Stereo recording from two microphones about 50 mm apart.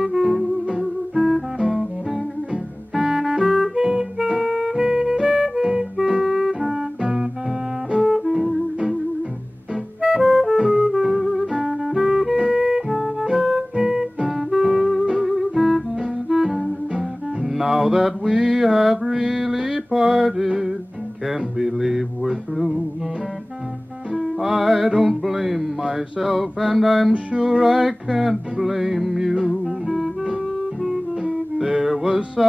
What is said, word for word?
Now that we have really parted, can't believe we're through. I don't blame myself, and I'm sure I can't blame you. There was some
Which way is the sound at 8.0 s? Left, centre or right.
Centre.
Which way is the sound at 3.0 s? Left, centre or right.
Centre.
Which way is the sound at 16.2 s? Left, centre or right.
Centre.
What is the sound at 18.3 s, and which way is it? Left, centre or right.
Mantra, centre.